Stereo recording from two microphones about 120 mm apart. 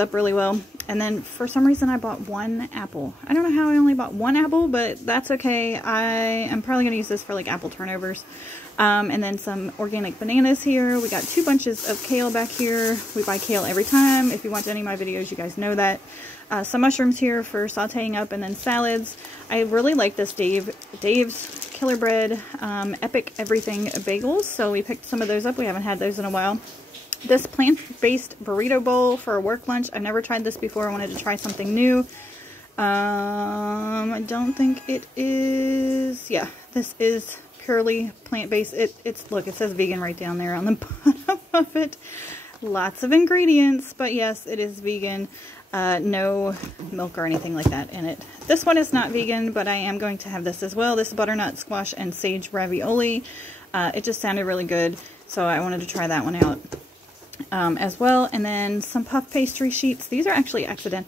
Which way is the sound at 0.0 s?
20° left (ahead or behind).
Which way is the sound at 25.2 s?
10° left (ahead or behind).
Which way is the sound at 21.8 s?
15° left (ahead or behind).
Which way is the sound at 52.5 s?
20° left (ahead or behind).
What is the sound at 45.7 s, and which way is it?
Speech, 20° left (ahead or behind).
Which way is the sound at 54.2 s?
15° left (ahead or behind).